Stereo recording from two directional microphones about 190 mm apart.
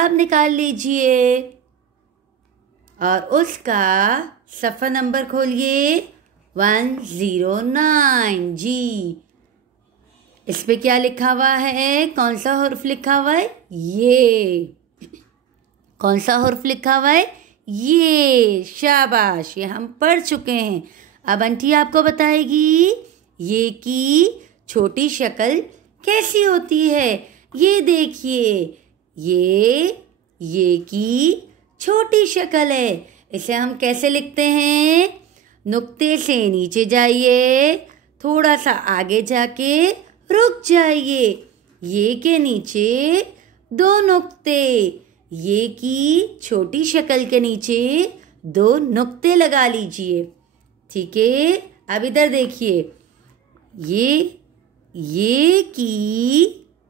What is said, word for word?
अब निकाल लीजिए और उसका सफ़ा नंबर खोलिए वन ज़ीरो नाइन जी। इस पे क्या लिखा हुआ है? कौन सा हुर्फ लिखा हुआ है? ये। कौन सा हुर्फ लिखा हुआ है? ये। शाबाश, ये हम पढ़ चुके हैं। अब आंटी आपको बताएगी ये की छोटी शक्ल कैसी होती है। ये देखिए, ये ये की छोटी शक्ल है। इसे हम कैसे लिखते हैं? नुक्ते से नीचे जाइए, थोड़ा सा आगे जाके रुक जाइए। ये के नीचे दो नुक्ते, ये की छोटी शक्ल के नीचे दो नुक्ते लगा लीजिए। ठीक है, अब इधर देखिए, ये ये की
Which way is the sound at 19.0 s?
50° right (ahead or behind).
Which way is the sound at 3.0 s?
45° right (ahead or behind).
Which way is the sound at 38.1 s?
40° right (ahead or behind).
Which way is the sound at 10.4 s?
50° right (ahead or behind).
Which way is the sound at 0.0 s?
45° right (ahead or behind).